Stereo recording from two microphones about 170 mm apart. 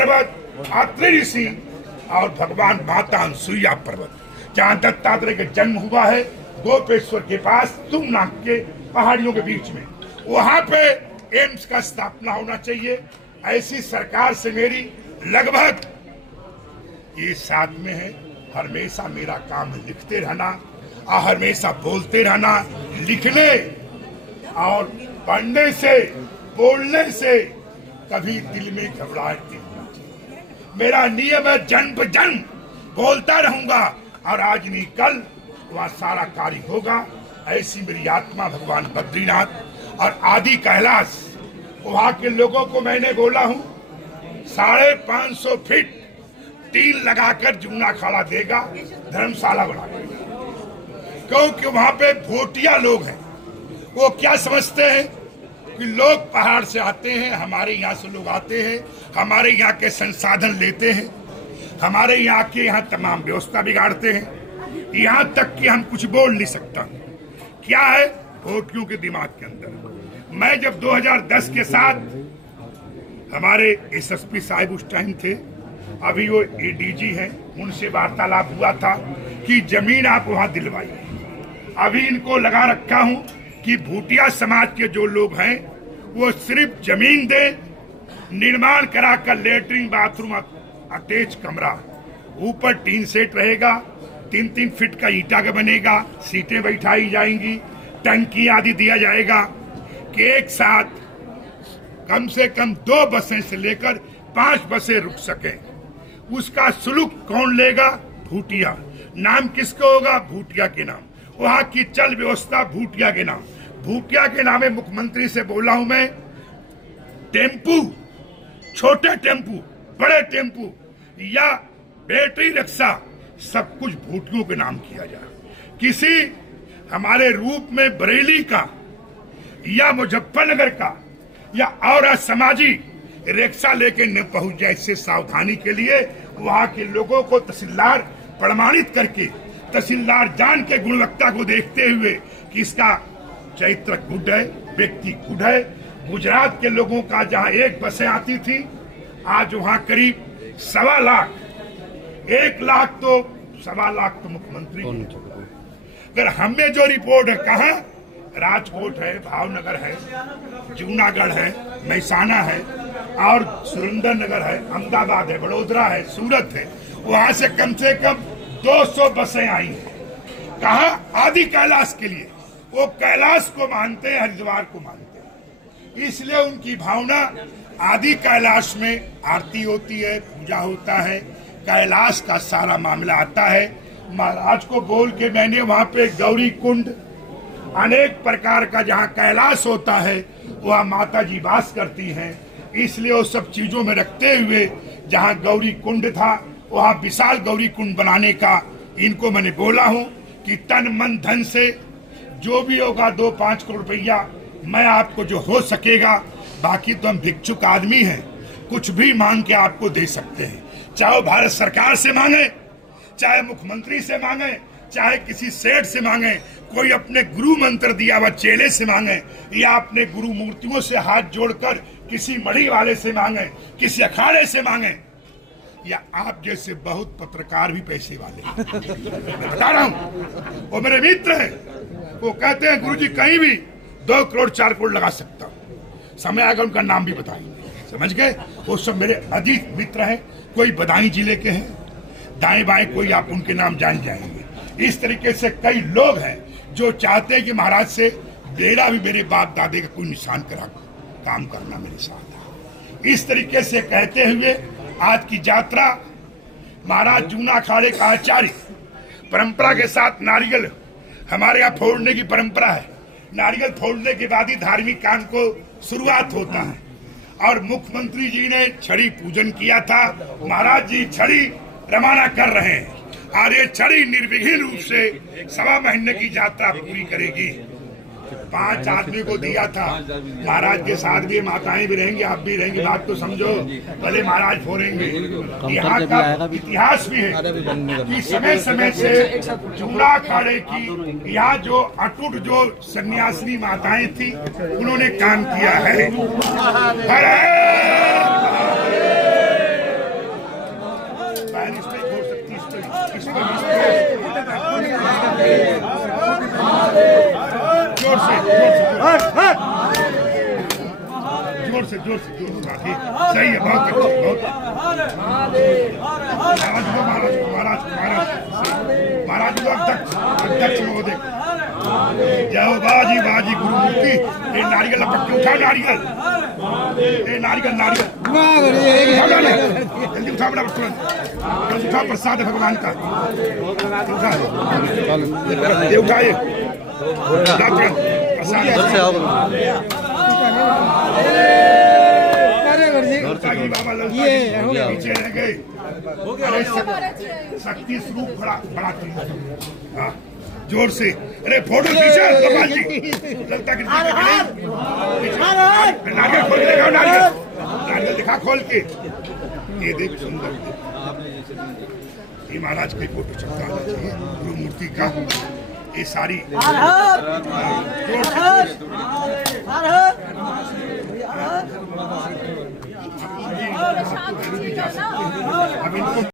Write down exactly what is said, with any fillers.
आत्रेय ऋषि और भगवान माता अनसुईया पर्वत, जहाँ दत्तात्रेय का जन्म हुआ है, गोपेश्वर के पास तुंगनाथ के पहाड़ियों के बीच में, वहाँ पे एम्स का स्थापना होना चाहिए। ऐसी सरकार से मेरी लगभग ये साथ में है। हमेशा मेरा काम लिखते रहना और हमेशा बोलते रहना। लिखने और पढ़ने से, बोलने से कभी दिल में घबराहट नहीं होना चाहिए। मेरा नियम है, जन्म पे जन्म बोलता रहूंगा और आज नहीं कल वह सारा कार्य होगा। ऐसी मेरी आत्मा भगवान बद्रीनाथ और आदि कैलाश, वहां के लोगों को मैंने बोला हूं साढ़े पांच सौ फीट टील लगाकर जमुना अखाड़ा देगा, धर्मशाला बना देगा। क्योंकि वहां पे भोटिया लोग हैं, वो क्या समझते हैं कि लोग पहाड़ से आते हैं, हमारे यहाँ से लोग आते हैं, हमारे यहाँ के संसाधन लेते हैं, हमारे यहाँ के यहाँ तमाम व्यवस्था बिगाड़ते हैं, यहाँ तक कि हम कुछ बोल नहीं सकता। क्या है भोटियों के दिमाग के अंदर। मैं जब दो हज़ार दस के साथ, हमारे एसएसपी साहब उस टाइम थे, अभी वो एडीजी हैं, उनसे वार्तालाप हुआ था कि जमीन आप वहां दिलवाइए। अभी इनको लगा रखा हूं कि भूटिया समाज के जो लोग हैं वो सिर्फ जमीन दे, निर्माण कराकर लेटरिन बाथरूम अटैच कमरा, ऊपर टीन सेट रहेगा, तीन तीन फीट का ईटा का बनेगा, सीटें बैठाई जाएंगी, टंकी आदि दिया जाएगा कि एक साथ कम से कम दो बसें से लेकर पांच बसें रुक सके। उसका शुल्क कौन लेगा? भूटिया। नाम किसको होगा? भूटिया के नाम। वहां की चल व्यवस्था भूटिया के नाम। भूटिया के नाम मुख्यमंत्री से बोला हूं मैं, टेम्पू, छोटे टेम्पू, बड़े टेम्पू या बैटरी रिक्शा, सब कुछ भूटियों के नाम किया जाए। किसी हमारे रूप में बरेली का या मुजफ्फरनगर का या और सामाजिक रिक्शा लेके न पहुंच जाए, इससे सावधानी के लिए वहां के लोगों को तहसीलदार प्रमाणित करके, तहसीलदार जान के गुणवत्ता को देखते हुए कि इसका चरित्र गुड है, व्यक्ति गुड है। गुजरात के लोगों का जहां एक बसें आती थी, आज वहां करीब सवा लाख, एक लाख तो सवा लाख तो मुख्यमंत्री। अगर हमें जो रिपोर्ट है, कहा राजकोट है, भावनगर है, जूनागढ़ है, महसाना है और सुरेंद्रनगर है, अहमदाबाद है, वडोदरा है, सूरत है, वहां से कम से कम दो सौ बसें आई हैं। कहा आदि कैलाश के लिए। वो कैलाश को मानते हैं, हरिद्वार को मानते हैं, इसलिए उनकी भावना आदि कैलाश में आरती होती है, पूजा होता है, कैलाश का सारा मामला आता है। महाराज को बोल के मैंने वहां पे गौरी कुंड, अनेक प्रकार का जहां कैलाश होता है वहां माता जी वास करती हैं। इसलिए वो सब चीजों में रखते हुए जहाँ गौरी कुंड था वहाँ विशाल गौरी कुंड बनाने का इनको मैंने बोला हूँ कि तन मन धन से जो भी होगा दो पाँच करोड़ रुपया मैं आपको जो हो सकेगा, बाकी तो हम भिक्षुक आदमी हैं, कुछ भी मांग के आपको दे सकते हैं, चाहे भारत सरकार से मांगे, चाहे मुख्यमंत्री से मांगे, चाहे किसी सेठ से मांगे, कोई अपने गुरु मंत्र दिया हुआ चेले से मांगे, या अपने गुरु मूर्तियों से हाथ जोड़कर किसी मढ़ी वाले से मांगे, किसी अखाड़े से मांगे, या आप जैसे बहुत पत्रकार भी पैसे वाले बता रहा हूं, वो मेरे मित्र हैं, वो कहते हैं गुरुजी कहीं भी दो करोड़ चार करोड़ लगा सकता हूं, समय आकर उनका नाम भी बताएंगे, समझ गए। वो सब मेरे अधिक मित्र हैं, कोई बदायूं जिले के हैं, दाएं बाएं कोई आप उनके नाम जान जाएंगे। इस तरीके से कई लोग हैं जो चाहते हैं कि महाराज से बेड़ा भी मेरे बाप दादे का कोई निशान करा काम करना मेरे साथ। इस तरीके से कहते हुए आज की यात्रा महाराज जूना अखाड़े का आचार्य परंपरा के साथ नारियल हमारे यहाँ फोड़ने की परंपरा है, नारियल फोड़ने के बाद ही धार्मिक काम को शुरुआत होता है। और मुख्यमंत्री जी ने छड़ी पूजन किया था, महाराज जी छड़ी रवाना कर रहे हैं और ये छड़ी निर्विघ्न रूप से सवा महीने की यात्रा पूरी करेगी। पांच आदमी को दिया था, महाराज के साथ भी माताएं भी रहेंगे, आप भी रहेंगे, बात तो समझो, पहले महाराज फोड़ेंगे। यहाँ का इतिहास भी है कि समय समय से जूना अखाड़े की यहाँ जो अटूट जो सन्यासिनी माताएं थी उन्होंने काम किया है। जोर से जोर से जोर से जोर से सही है, बहुत अच्छा, बहुत महाराज महाराज महाराज महाराज अध्यक्ष अध्यक्ष महोदय जय हो बाजी बाजी गुरु मूर्ति। ये नारियल लपट के उठा, नारियल ये नारियल नारियल जल्दी उठा बड़ा तुरंत उठा, प्रसाद है भगवान का, ये उठाए पीछे रह गए शक्ति स्वरूप बड़ा बड़ा जोर से, अरे फोटो खींचा गोपाल जी, लगता कि नारियल खोल के दिखाओ, नारियल नारियल दिखा खोल के, ये देख सुंदर, ये महाराज की फोटो चिपकाना चाहिए गुरु मूर्ति का, ये सारी अब इनको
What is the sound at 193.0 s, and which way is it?
A man's voice, 25° left (ahead or behind).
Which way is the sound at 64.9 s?
50° left (ahead or behind).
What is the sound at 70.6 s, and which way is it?
A man's voice, 45° left (ahead or behind).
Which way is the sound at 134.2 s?
65° left (ahead or behind).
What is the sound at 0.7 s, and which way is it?
A man's voice, 35° left (ahead or behind).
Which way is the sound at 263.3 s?
55° left (ahead or behind).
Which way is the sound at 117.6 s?
40° left (ahead or behind).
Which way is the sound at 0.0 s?
40° left (ahead or behind).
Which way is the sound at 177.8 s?
45° left (ahead or behind).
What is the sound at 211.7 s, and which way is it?
A man's voice, 50° left (ahead or behind).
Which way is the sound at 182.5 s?
30° left (ahead or behind).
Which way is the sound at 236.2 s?
30° left (ahead or behind).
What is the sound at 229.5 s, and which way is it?
A man's voice, 30° left (ahead or behind).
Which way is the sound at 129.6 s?
40° left (ahead or behind).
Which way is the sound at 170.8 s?
40° left (ahead or behind).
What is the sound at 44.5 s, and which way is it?
A man's voice, 35° left (ahead or behind).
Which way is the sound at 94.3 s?
35° left (ahead or behind).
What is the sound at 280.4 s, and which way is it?
A man's voice, 50° left (ahead or behind).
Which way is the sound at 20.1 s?
30° left (ahead or behind).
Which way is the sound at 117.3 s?
40° left (ahead or behind).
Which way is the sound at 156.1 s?
40° left (ahead or behind).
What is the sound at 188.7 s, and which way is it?
A man's voice, 30° left (ahead or behind).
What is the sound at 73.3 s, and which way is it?
A man's voice, 45° left (ahead or behind).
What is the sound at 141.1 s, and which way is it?
A man's voice, 45° left (ahead or behind).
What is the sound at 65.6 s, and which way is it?
A man's voice, 60° left (ahead or behind).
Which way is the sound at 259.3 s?
20° left (ahead or behind).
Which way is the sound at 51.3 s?
35° left (ahead or behind).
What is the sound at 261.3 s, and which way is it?
A man's voice, 25° left (ahead or behind).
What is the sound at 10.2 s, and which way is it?
A man's voice, 35° left (ahead or behind).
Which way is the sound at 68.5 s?
55° left (ahead or behind).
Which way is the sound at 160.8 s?
45° left (ahead or behind).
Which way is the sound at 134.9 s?
35° left (ahead or behind).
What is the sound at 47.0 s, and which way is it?
A man's voice, 40° left (ahead or behind).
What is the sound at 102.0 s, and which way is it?
A man's voice, 50° left (ahead or behind).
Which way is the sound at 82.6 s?
45° left (ahead or behind).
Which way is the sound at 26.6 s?
25° left (ahead or behind).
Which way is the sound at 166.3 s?
40° left (ahead or behind).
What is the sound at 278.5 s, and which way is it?
Speech, 60° left (ahead or behind).